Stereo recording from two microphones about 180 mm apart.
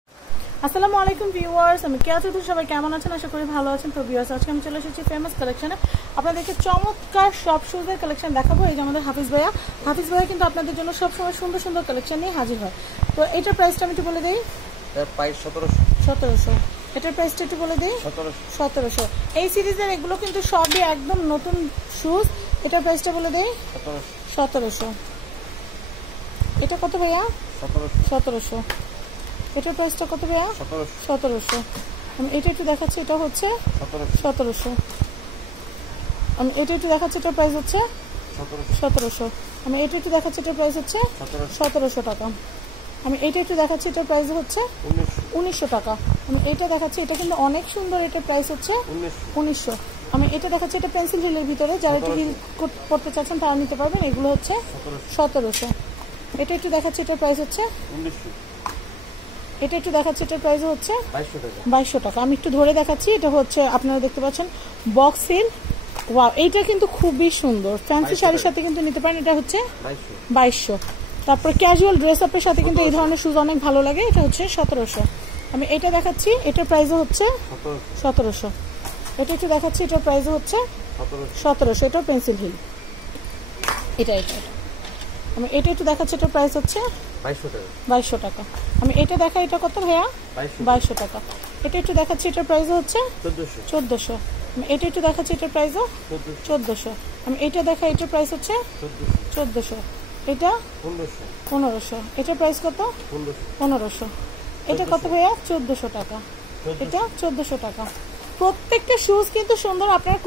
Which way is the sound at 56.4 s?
30° left (ahead or behind).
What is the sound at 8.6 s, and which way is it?
Speech, 25° left (ahead or behind).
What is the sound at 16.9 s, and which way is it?
Speech, 20° left (ahead or behind).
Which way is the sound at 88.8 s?
25° left (ahead or behind).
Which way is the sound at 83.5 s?
25° left (ahead or behind).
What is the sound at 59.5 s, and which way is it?
Speech, 30° left (ahead or behind).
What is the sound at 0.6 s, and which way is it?
Speech, 10° left (ahead or behind).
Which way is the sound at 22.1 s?
25° left (ahead or behind).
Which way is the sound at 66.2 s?
30° left (ahead or behind).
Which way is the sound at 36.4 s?
25° left (ahead or behind).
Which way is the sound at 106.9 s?
25° left (ahead or behind).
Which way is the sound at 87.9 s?
25° left (ahead or behind).